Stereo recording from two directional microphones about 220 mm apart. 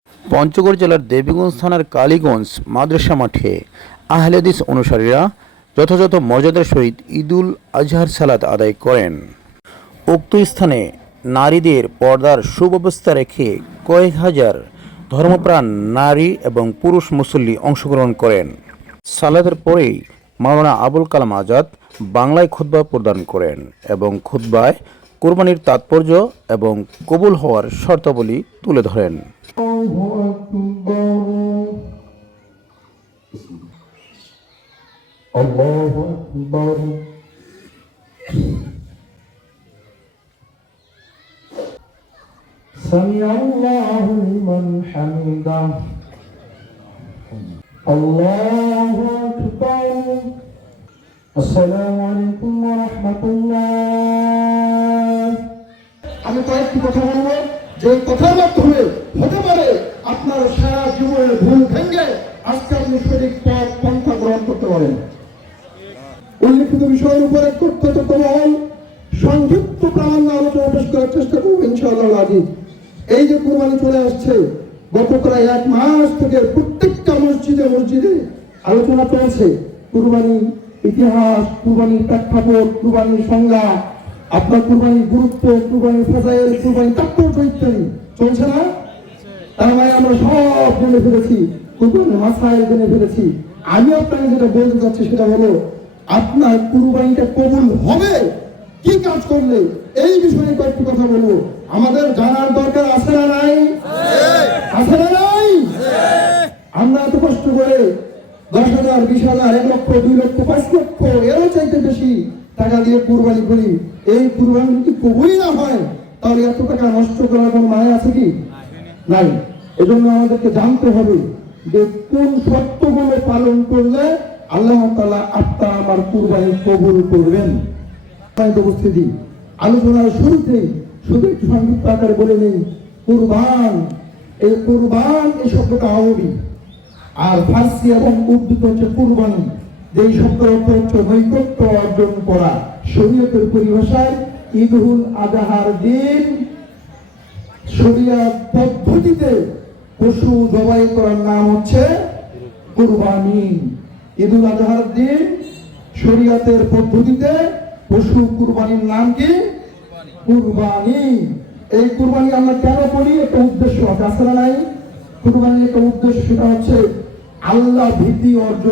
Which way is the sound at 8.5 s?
25° right (ahead or behind).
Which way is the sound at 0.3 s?
25° right (ahead or behind).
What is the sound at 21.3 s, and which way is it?
Speech, 15° right (ahead or behind).